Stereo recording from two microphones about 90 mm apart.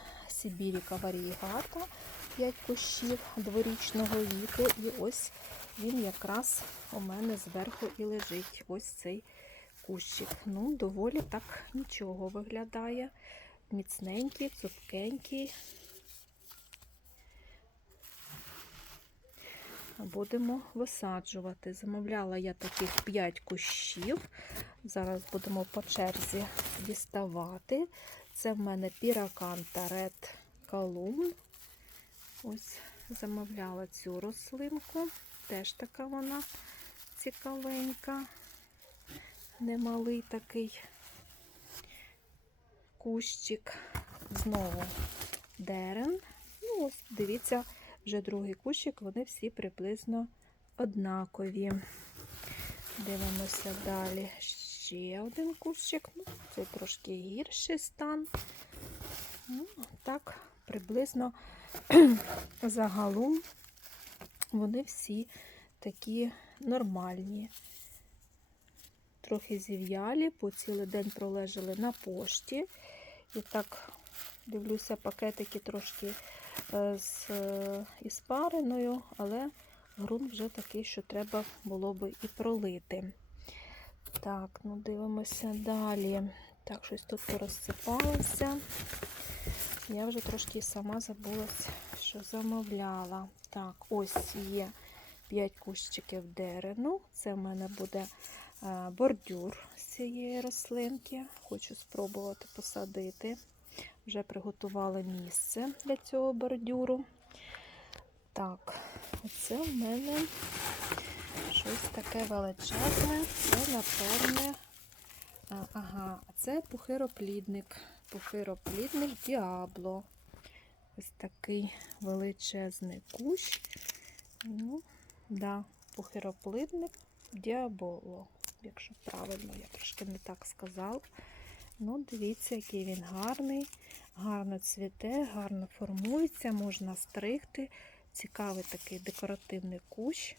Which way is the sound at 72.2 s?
30° left (ahead or behind).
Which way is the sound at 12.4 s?
20° left (ahead or behind).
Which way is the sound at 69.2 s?
35° left (ahead or behind).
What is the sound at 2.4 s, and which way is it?
Speech, 45° left (ahead or behind).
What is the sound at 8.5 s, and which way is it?
Speech, 25° left (ahead or behind).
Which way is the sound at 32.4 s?
25° left (ahead or behind).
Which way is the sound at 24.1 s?
25° left (ahead or behind).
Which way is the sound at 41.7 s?
25° left (ahead or behind).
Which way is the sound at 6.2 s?
35° left (ahead or behind).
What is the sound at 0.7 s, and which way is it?
Speech, 30° left (ahead or behind).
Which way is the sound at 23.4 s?
45° left (ahead or behind).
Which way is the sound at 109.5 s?
40° right (ahead or behind).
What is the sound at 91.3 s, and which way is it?
Speech, 20° left (ahead or behind).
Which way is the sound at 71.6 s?
60° left (ahead or behind).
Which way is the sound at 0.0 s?
45° left (ahead or behind).